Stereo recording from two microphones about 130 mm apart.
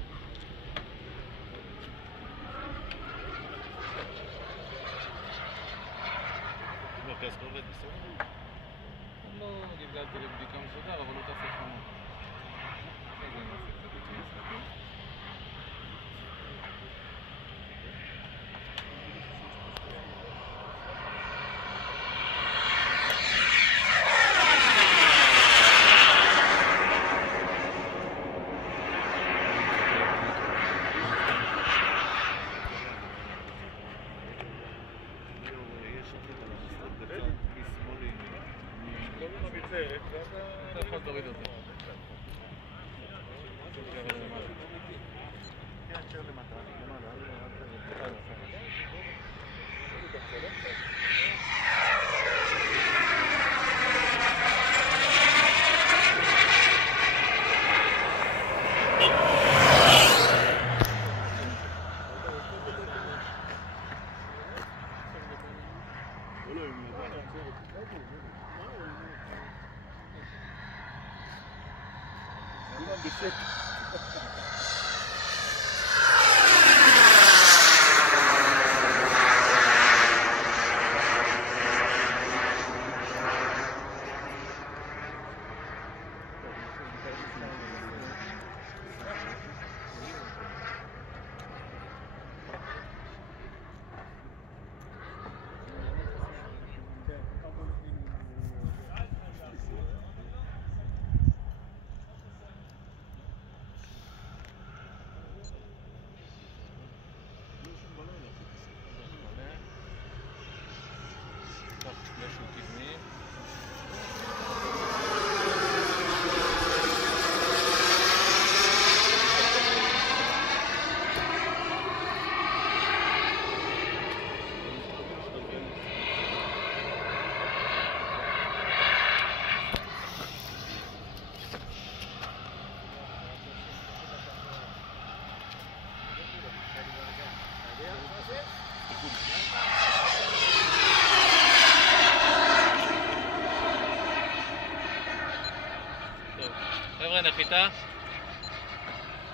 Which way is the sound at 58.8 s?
85° right.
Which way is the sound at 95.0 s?
5° right (ahead or behind).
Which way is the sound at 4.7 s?
45° right (ahead or behind).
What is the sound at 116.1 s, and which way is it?
Vehicle, 10° right (ahead or behind).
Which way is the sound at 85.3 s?
5° left (ahead or behind).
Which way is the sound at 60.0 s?
35° left (ahead or behind).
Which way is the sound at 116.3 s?
5° left (ahead or behind).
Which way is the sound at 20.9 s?
25° right (ahead or behind).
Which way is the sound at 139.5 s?
40° right (ahead or behind).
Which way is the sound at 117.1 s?
15° right (ahead or behind).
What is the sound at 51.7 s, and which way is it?
Vehicle, 30° right (ahead or behind).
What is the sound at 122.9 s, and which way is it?
Vehicle, 25° right (ahead or behind).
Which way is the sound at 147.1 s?
55° right (ahead or behind).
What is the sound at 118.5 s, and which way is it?
Music, centre (ahead or behind).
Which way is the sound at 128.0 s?
25° right (ahead or behind).